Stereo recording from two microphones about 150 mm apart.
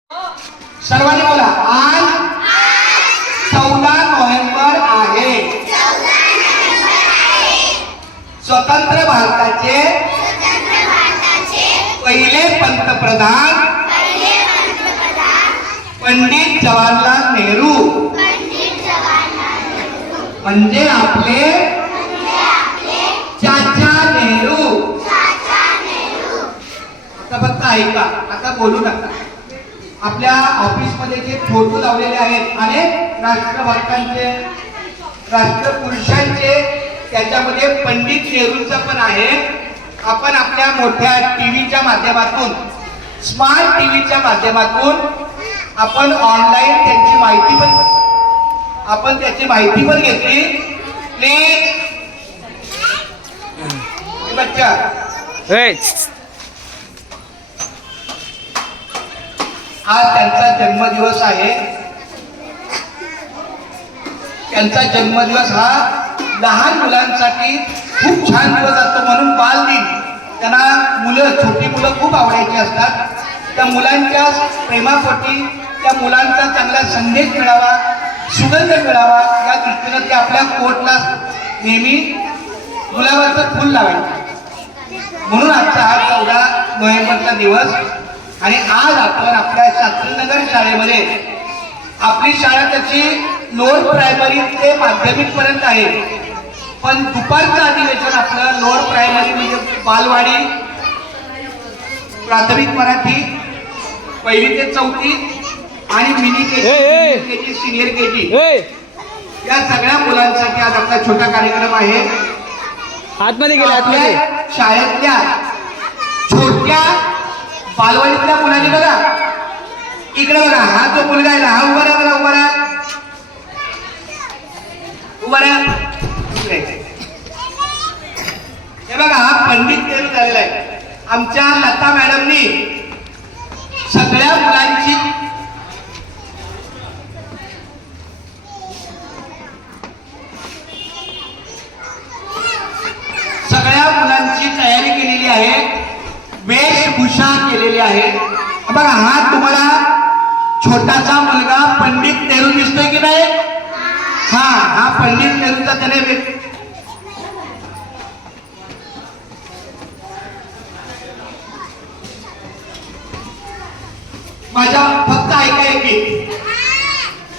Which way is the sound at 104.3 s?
5° right (ahead or behind).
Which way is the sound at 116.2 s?
20° right (ahead or behind).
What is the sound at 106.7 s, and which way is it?
Speech, 30° left (ahead or behind).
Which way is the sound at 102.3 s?
15° right (ahead or behind).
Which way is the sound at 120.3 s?
15° right (ahead or behind).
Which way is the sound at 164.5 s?
30° right (ahead or behind).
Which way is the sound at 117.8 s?
20° right (ahead or behind).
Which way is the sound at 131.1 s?
15° right (ahead or behind).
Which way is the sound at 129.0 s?
15° right (ahead or behind).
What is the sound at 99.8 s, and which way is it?
A man's voice, 15° right (ahead or behind).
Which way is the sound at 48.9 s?
20° right (ahead or behind).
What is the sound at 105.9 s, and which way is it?
Speech, 20° right (ahead or behind).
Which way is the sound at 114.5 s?
25° right (ahead or behind).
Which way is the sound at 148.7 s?
15° right (ahead or behind).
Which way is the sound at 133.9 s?
15° right (ahead or behind).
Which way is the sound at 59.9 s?
20° right (ahead or behind).